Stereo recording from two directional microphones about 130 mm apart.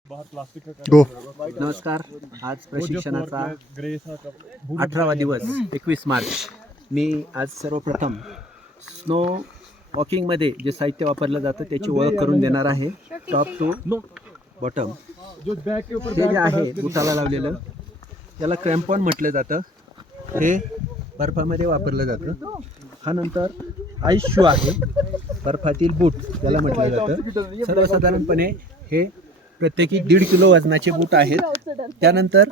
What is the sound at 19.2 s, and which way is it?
Speech, 90° right.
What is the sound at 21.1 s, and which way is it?
Speech, 75° right (ahead or behind).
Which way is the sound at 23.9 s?
35° right (ahead or behind).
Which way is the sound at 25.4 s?
50° right (ahead or behind).